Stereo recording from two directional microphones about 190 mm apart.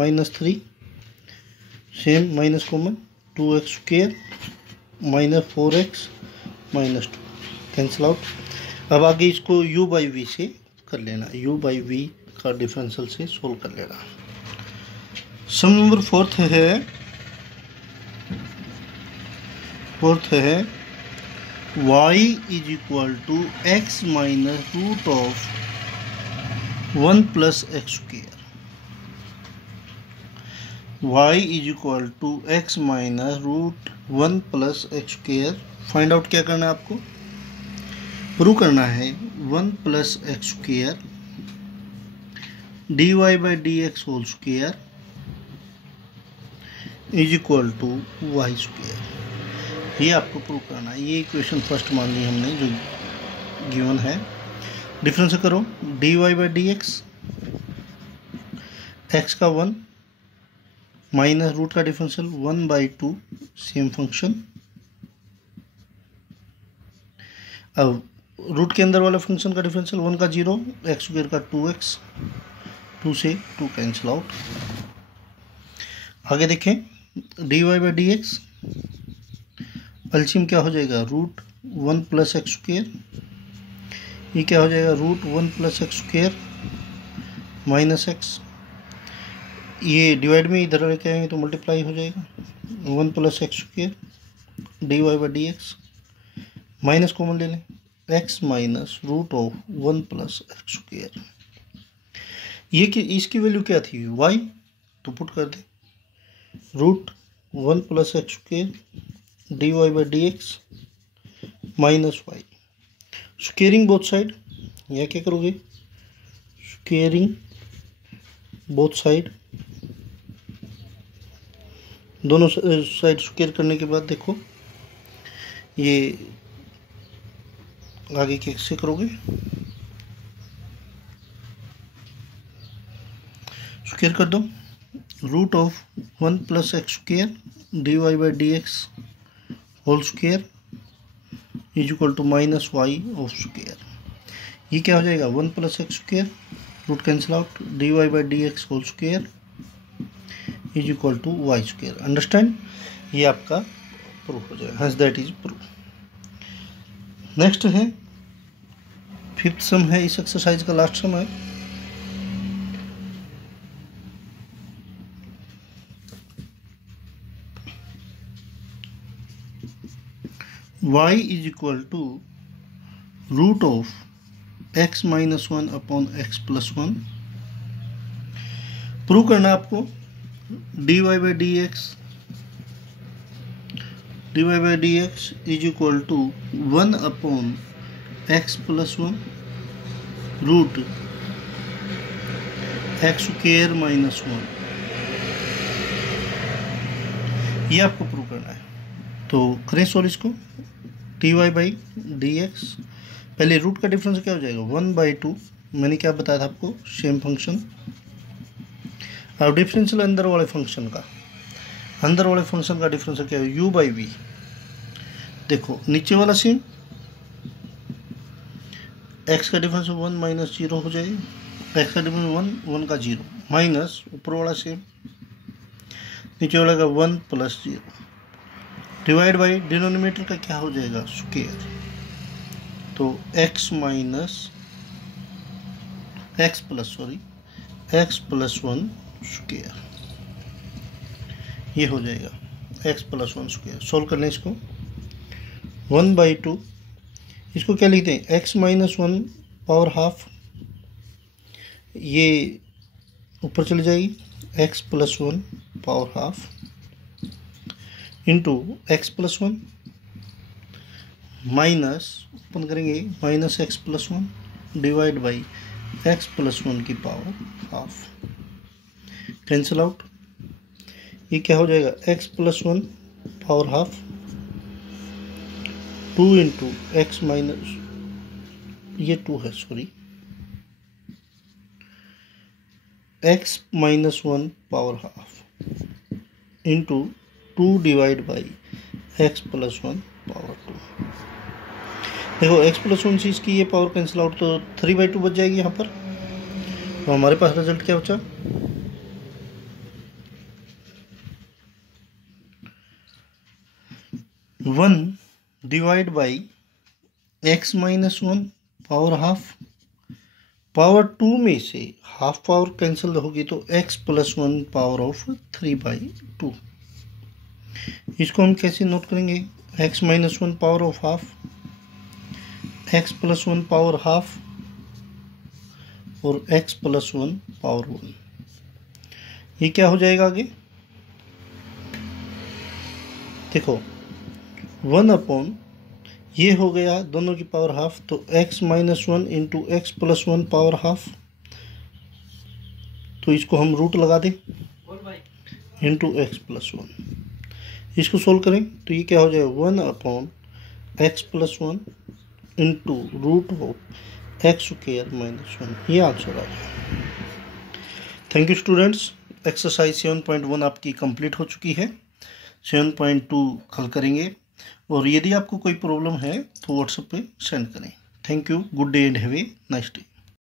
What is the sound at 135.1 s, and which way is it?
Speech, 50° left (ahead or behind).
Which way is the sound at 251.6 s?
40° left (ahead or behind).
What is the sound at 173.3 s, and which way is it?
Speech, 50° left (ahead or behind).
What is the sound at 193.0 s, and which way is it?
Speech, 45° left (ahead or behind).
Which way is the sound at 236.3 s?
40° left (ahead or behind).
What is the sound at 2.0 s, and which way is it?
Speech, 40° left (ahead or behind).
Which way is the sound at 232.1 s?
50° right (ahead or behind).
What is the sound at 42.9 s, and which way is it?
A man's voice, 50° left (ahead or behind).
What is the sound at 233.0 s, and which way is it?
Speech, 35° left (ahead or behind).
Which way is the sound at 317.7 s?
40° left (ahead or behind).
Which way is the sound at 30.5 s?
30° left (ahead or behind).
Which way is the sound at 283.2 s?
40° left (ahead or behind).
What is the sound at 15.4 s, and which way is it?
Speech, 25° left (ahead or behind).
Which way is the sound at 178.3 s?
30° left (ahead or behind).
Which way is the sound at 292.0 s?
40° left (ahead or behind).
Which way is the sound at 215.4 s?
45° left (ahead or behind).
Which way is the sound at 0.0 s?
40° left (ahead or behind).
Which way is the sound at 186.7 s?
50° left (ahead or behind).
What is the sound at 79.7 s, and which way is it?
Speech, 45° left (ahead or behind).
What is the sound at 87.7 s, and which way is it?
Speech, 40° left (ahead or behind).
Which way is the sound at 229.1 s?
35° left (ahead or behind).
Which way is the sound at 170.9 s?
45° left (ahead or behind).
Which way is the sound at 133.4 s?
30° left (ahead or behind).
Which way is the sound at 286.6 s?
35° left (ahead or behind).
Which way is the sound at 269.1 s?
40° left (ahead or behind).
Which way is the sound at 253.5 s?
40° left (ahead or behind).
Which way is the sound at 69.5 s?
30° left (ahead or behind).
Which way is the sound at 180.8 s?
55° left (ahead or behind).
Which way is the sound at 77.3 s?
45° left (ahead or behind).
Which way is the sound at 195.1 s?
50° right (ahead or behind).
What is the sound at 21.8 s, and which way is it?
Speech, 40° left (ahead or behind).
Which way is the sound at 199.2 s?
45° left (ahead or behind).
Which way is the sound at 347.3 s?
30° left (ahead or behind).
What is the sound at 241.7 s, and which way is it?
Speech, 35° left (ahead or behind).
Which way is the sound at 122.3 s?
25° left (ahead or behind).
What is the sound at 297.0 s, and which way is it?
Speech, 35° left (ahead or behind).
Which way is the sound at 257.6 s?
35° left (ahead or behind).